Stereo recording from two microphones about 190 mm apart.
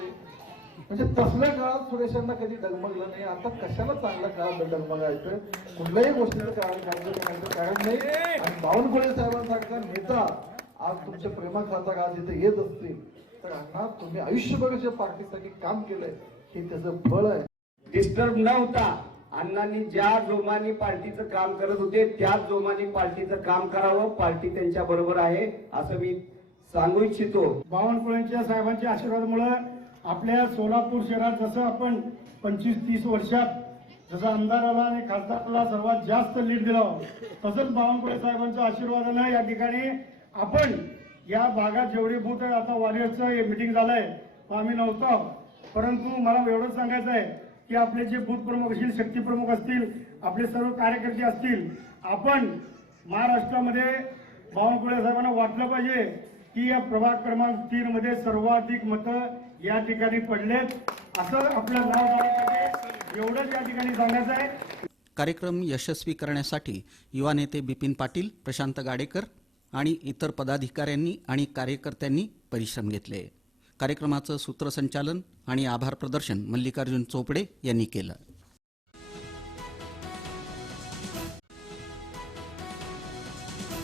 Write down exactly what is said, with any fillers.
म्हणजे तसल्या काळात सुरेशांना कधी डगमगलं नाही. आता कशाला चांगल्या काळात डगमगायचं, कुठल्याही गोष्टीचं कारण कारण नाही. आणि बावनकुळे साहेबांसारखा नेता आज तुमच्या प्रेमाखातर आज इथे येत असतील तर अण्णा तुम्ही आयुष्यभराच्या पार्टीसाठी काम केलंय हे त्याचं फळ आहे. डिस्टर्ब न होता अण्णांनी ज्या जोमाने पार्टीचं काम करत होते त्याच जोमाने पार्टीचं काम करावं. पार्टी त्यांच्या बरोबर आहे असं मी सांगू इच्छितो. बावनकुळेंच्या साहेबांच्या आशीर्वादामुळे आपल्या सोलापूर शहरात जसं आपण पंचवीस तीस वर्षात जसं आमदाराला आणि खासदाराला सर्वात जास्त लीड दिलं तसंच बावनकुळे साहेबांच्या आशीर्वादानं या ठिकाणी आपण या भागात जेवढे बूथ आहे आता वॉरियर्सचं हे मीटिंग झालंय आम्ही नव्हतो परंतु मला एवढंच सांगायचं आहे की आपले जे बूथ प्रमुख असतील शक्ती प्रमुख असतील आपले सर्व कार्यकर्ते असतील आपण महाराष्ट्रामध्ये बावनकुळे साहेबांना वाटलं पाहिजे की या प्रभाग क्रमांक तीन मध्ये सर्वाधिक मतं या ठिकाणी पडलेत असं आपल्या नाव एवढंच या ठिकाणी सांगायचं आहे. कार्यक्रम यशस्वी करण्यासाठी युवा नेते बिपिन पाटील, प्रशांत गाडेकर आणि इतर पदाधिकाऱ्यांनी आणि कार्यकर्त्यांनी परिश्रम घेतले. कार्यक्रमाचं सूत्रसंचालन आणि आभार प्रदर्शन मल्लिकार्जुन चोपडे यांनी केलं.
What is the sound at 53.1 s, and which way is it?
A man's voice, 50° right (ahead or behind).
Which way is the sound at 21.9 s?
35° right (ahead or behind).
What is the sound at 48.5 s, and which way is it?
A man's voice, 50° right (ahead or behind).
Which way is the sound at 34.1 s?
30° right (ahead or behind).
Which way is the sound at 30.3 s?
35° right (ahead or behind).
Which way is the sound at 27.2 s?
40° right (ahead or behind).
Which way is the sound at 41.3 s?
45° right (ahead or behind).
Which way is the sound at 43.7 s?
50° right (ahead or behind).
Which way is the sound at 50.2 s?
50° right (ahead or behind).